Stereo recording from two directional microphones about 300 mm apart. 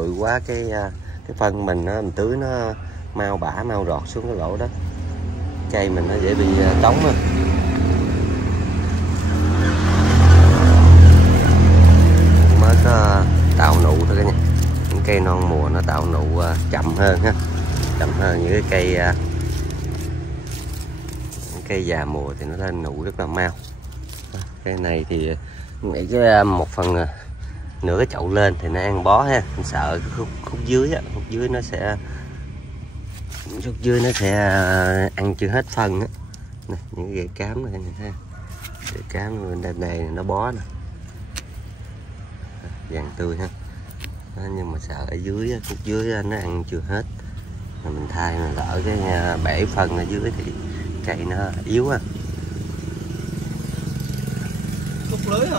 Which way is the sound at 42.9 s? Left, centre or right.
Centre.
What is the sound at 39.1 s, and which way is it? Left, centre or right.
Speech, centre.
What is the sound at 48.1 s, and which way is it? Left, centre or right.
Speech, centre.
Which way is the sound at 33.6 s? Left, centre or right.
Centre.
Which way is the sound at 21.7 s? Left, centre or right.
Centre.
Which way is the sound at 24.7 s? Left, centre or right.
Right.